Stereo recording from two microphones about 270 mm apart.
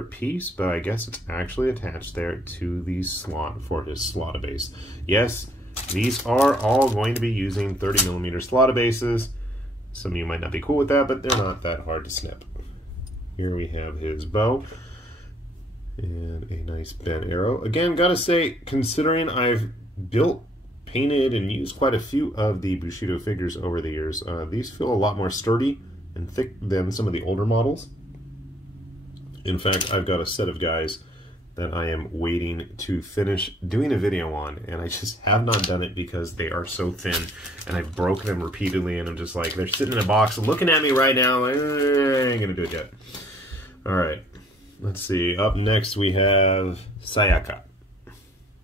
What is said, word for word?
piece, but I guess it's actually attached there to the slot for his slot base. Yes, these are all going to be using thirty millimeter slot bases. Some of you might not be cool with that, but they're not that hard to snip. Here we have his bow and a nice bent arrow. Again, gotta say, considering I've built, painted, and used quite a few of the Bushido figures over the years, uh, these feel a lot more sturdy and thick than some of the older models. In fact, I've got a set of guys that I am waiting to finish doing a video on, and I just have not done it because they are so thin, and I've broken them repeatedly, and I'm just like, they're sitting in a box looking at me right now, like, I ain't gonna do it yet. Alright, let's see. Up next we have Sayaka.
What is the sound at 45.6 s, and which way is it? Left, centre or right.
Speech, left.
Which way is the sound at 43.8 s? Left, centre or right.
Centre.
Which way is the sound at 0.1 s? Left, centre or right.
Centre.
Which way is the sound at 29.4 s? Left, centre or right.
Centre.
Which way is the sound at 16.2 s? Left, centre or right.
Left.